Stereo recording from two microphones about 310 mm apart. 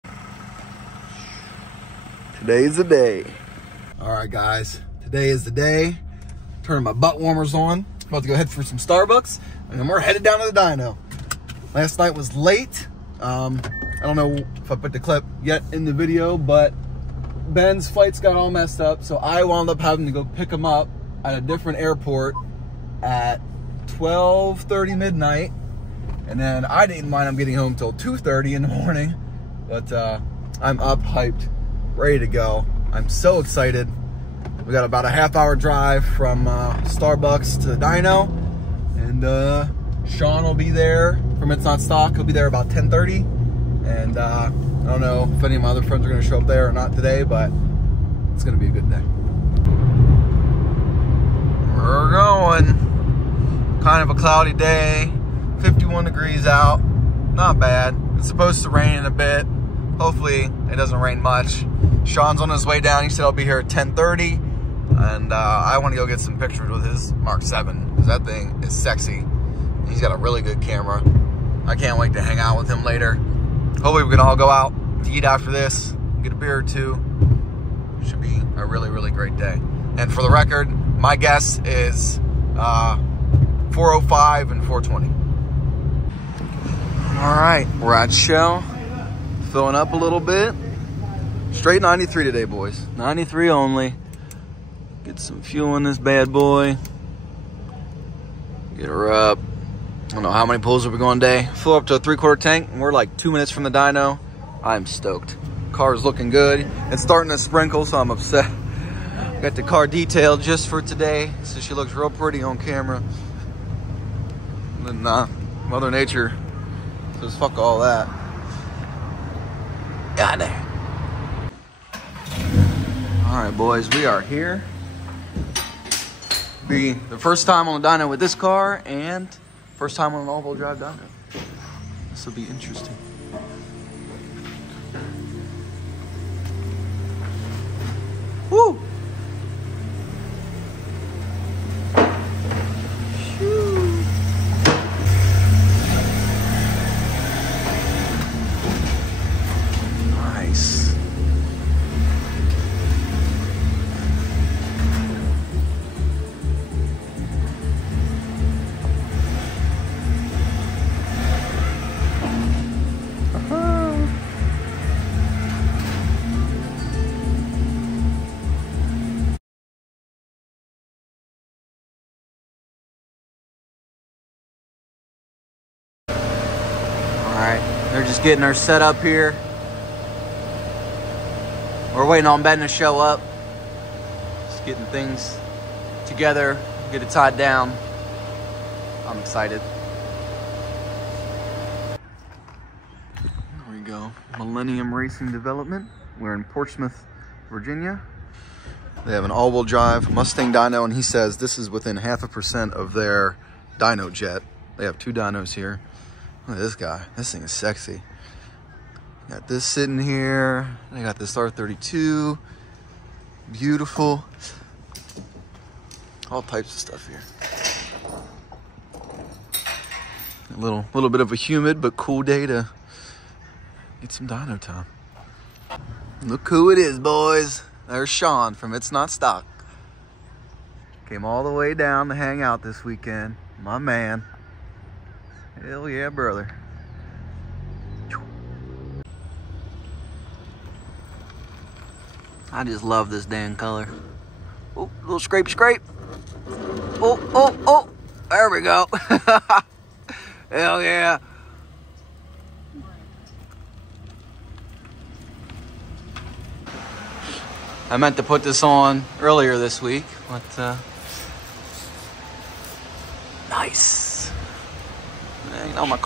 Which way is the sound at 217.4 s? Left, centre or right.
Right.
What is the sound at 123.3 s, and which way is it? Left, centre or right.
A man's voice, centre.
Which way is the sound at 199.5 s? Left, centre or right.
Centre.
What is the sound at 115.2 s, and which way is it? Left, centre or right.
Speech, centre.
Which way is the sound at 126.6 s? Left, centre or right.
Centre.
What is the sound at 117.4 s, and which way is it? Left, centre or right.
A man's voice, centre.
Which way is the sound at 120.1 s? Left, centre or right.
Centre.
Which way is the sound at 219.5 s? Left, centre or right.
Left.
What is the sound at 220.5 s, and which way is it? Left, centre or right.
Speech, centre.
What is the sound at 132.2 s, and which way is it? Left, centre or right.
A man's voice, centre.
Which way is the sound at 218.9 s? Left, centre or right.
Left.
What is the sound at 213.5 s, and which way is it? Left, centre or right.
Speech, centre.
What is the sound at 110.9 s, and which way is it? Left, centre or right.
A man's voice, centre.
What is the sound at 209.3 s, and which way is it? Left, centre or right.
Speech, centre.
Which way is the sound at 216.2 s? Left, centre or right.
Centre.